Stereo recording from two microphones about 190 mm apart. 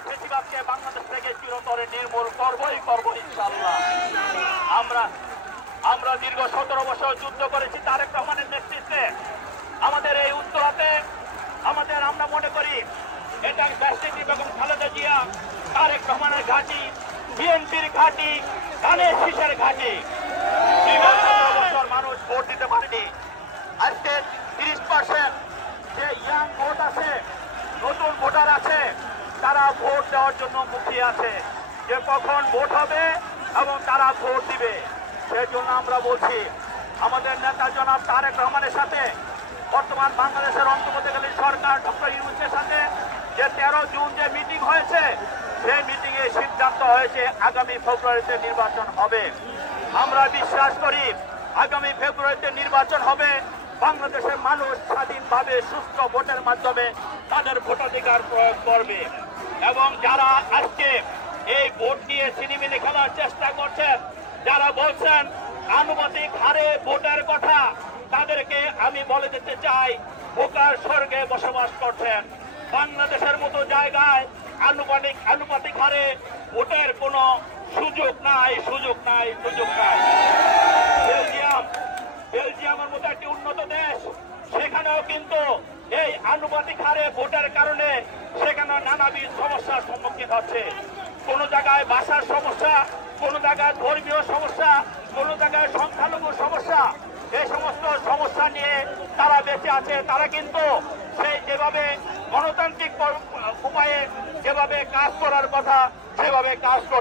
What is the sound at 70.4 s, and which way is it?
Speech, 40° left (ahead or behind).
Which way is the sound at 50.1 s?
15° left (ahead or behind).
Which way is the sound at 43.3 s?
15° left (ahead or behind).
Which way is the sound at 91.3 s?
45° left (ahead or behind).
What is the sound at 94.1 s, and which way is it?
Speech, 45° left (ahead or behind).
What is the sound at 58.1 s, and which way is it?
Speech, 60° left (ahead or behind).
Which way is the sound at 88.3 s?
45° left (ahead or behind).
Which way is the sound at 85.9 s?
40° left (ahead or behind).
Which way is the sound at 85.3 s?
40° left (ahead or behind).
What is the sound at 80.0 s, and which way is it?
Crowd, 60° left (ahead or behind).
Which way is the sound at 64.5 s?
45° left (ahead or behind).